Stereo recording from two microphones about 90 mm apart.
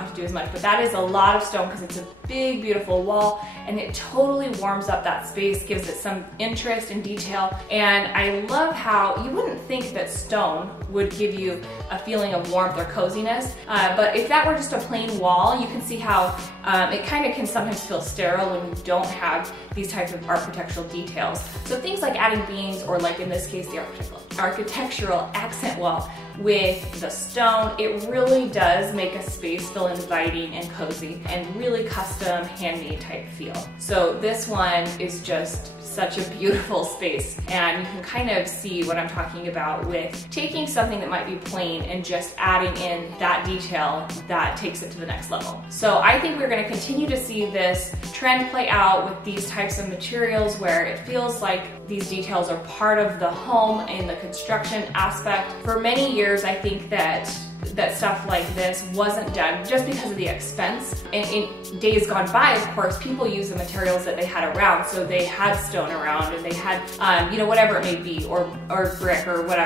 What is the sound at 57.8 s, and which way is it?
Speech, centre (ahead or behind).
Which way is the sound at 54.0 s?
Centre (ahead or behind).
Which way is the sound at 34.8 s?
Centre (ahead or behind).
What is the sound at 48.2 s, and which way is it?
Speech, centre (ahead or behind).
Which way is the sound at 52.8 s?
10° left (ahead or behind).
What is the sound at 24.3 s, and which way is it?
Speech, centre (ahead or behind).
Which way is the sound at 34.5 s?
15° left (ahead or behind).